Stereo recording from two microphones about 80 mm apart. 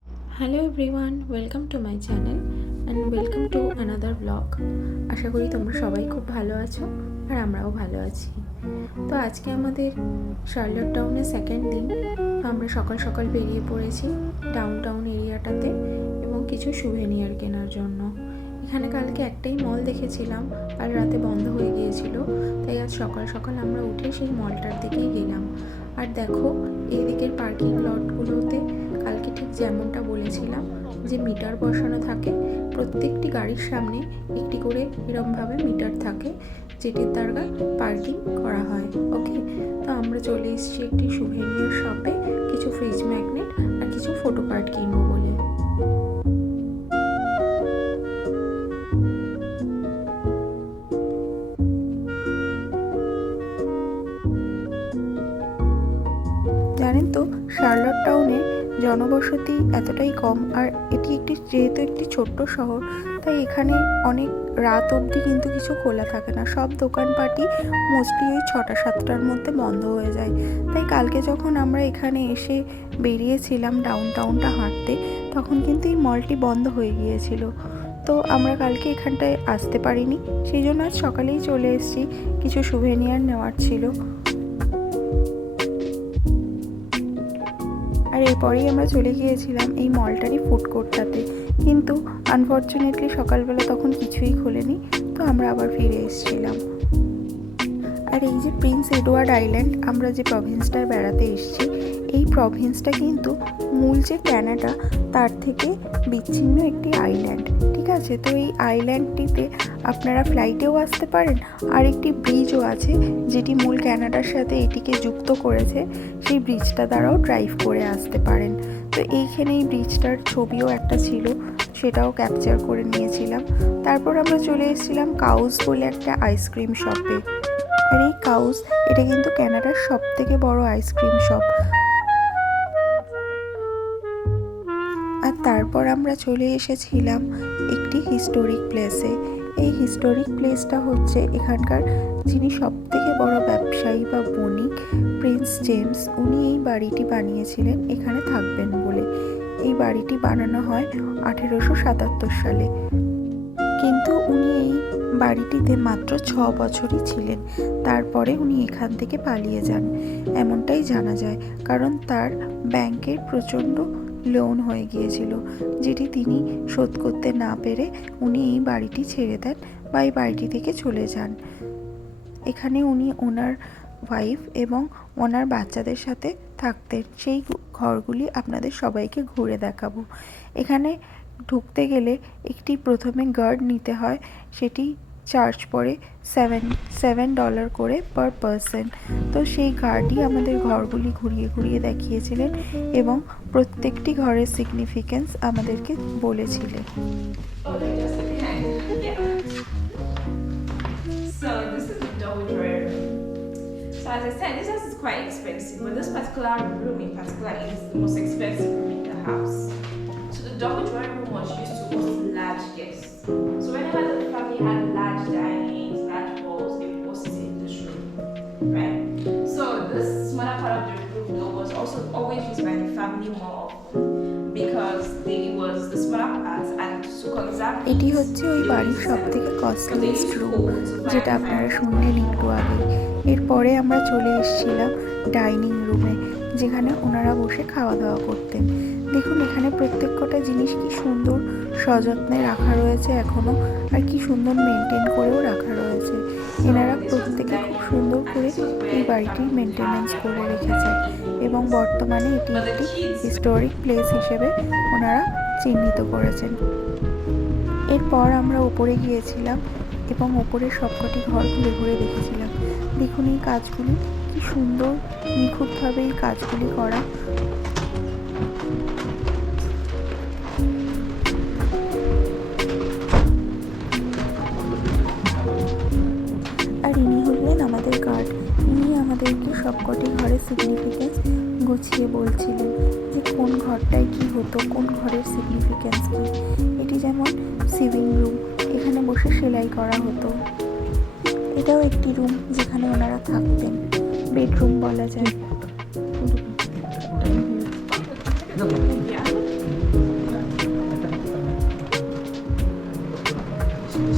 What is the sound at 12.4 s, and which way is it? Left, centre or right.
A woman's voice, left.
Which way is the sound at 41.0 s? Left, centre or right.
Left.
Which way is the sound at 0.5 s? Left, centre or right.
Left.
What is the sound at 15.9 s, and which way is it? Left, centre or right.
A woman's voice, left.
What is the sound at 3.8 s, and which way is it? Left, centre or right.
A woman's voice, left.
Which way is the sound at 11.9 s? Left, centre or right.
Centre.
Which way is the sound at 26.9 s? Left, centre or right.
Left.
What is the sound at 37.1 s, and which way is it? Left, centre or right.
Speech, left.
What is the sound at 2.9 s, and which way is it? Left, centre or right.
Organ, left.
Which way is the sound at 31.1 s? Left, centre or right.
Left.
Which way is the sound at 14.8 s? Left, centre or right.
Left.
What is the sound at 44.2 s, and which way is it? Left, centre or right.
Speech, left.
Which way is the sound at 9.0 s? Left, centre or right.
Left.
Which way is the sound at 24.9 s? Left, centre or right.
Left.